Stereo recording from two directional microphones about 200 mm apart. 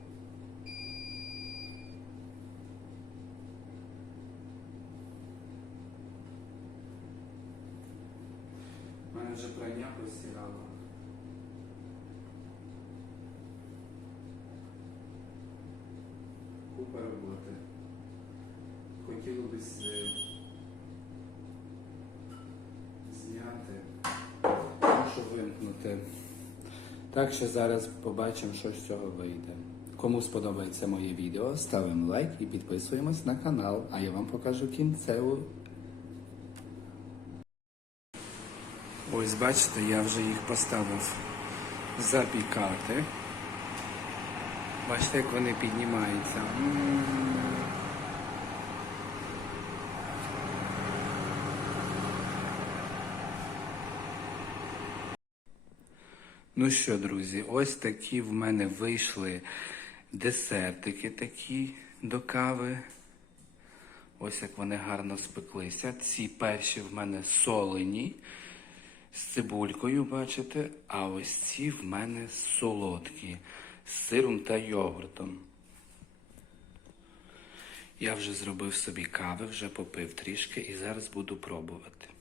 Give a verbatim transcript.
У мене вже прання посірало. Купа роботи. Хотіло б зняти, мушу вимкнути. Так що зараз побачимо, що з цього вийде. Кому сподобається моє відео, ставимо лайк і підписуємось на канал, а я вам покажу кінцеву. Ось бачите, я вже їх поставив запікати. Бачите, як вони піднімаються. М-м-м. Ну що, друзі, ось такі в мене вийшли десертики такі до кави. Ось як вони гарно спеклися. Ці перші в мене солені, з цибулькою, бачите, а ось ці в мене солодкі, з сиром та йогуртом. Я вже зробив собі кави, вже попив трішки і зараз буду пробувати.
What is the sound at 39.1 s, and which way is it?
Speech, 15° right (ahead or behind).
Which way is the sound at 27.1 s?
30° left (ahead or behind).